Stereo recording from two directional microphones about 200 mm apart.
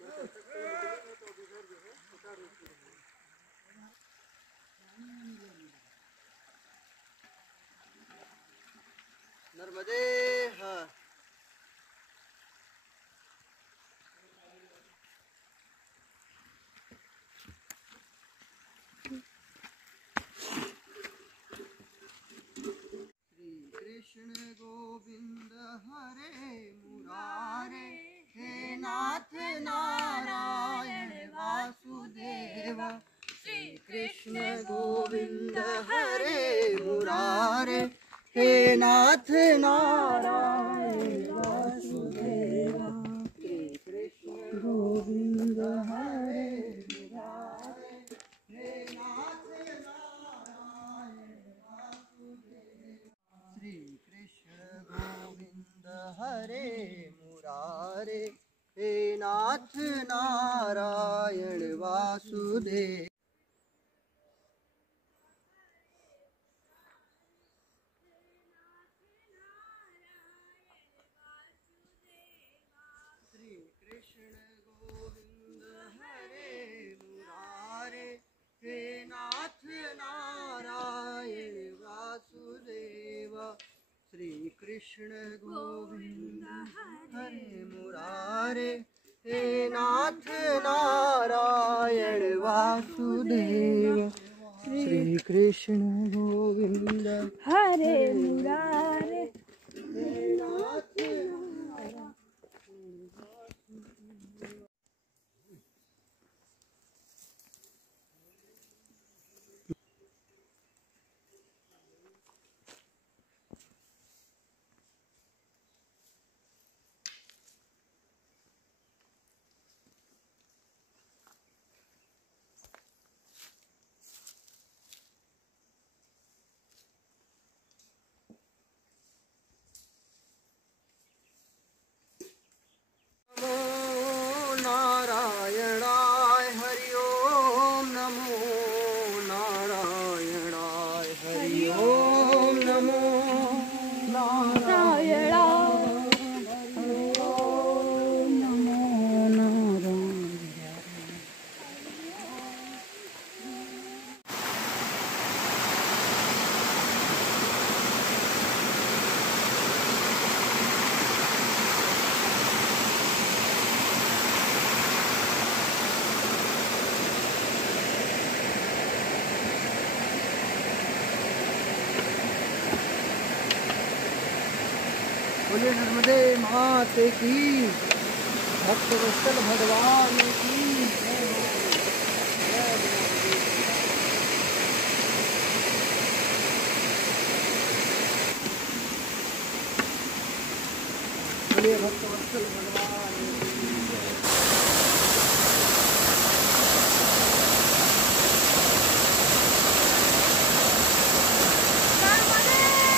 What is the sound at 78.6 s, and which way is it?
Male singing, 5° right (ahead or behind).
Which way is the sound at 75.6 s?
5° right (ahead or behind).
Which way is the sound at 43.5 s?
30° left (ahead or behind).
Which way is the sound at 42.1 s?
55° left (ahead or behind).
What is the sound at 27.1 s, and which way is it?
Music, centre (ahead or behind).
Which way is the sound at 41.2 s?
35° left (ahead or behind).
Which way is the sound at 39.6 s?
30° right (ahead or behind).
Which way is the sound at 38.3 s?
30° right (ahead or behind).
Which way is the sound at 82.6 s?
Centre (ahead or behind).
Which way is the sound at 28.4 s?
Centre (ahead or behind).